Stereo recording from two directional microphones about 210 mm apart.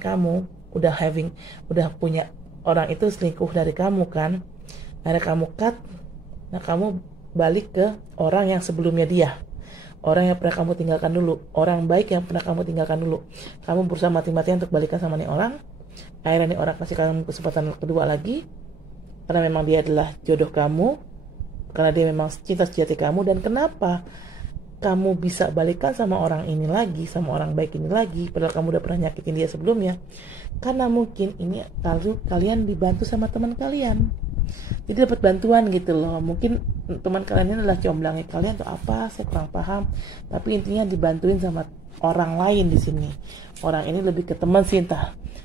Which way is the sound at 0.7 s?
15° right (ahead or behind).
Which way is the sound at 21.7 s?
15° right (ahead or behind).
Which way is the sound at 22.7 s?
15° right (ahead or behind).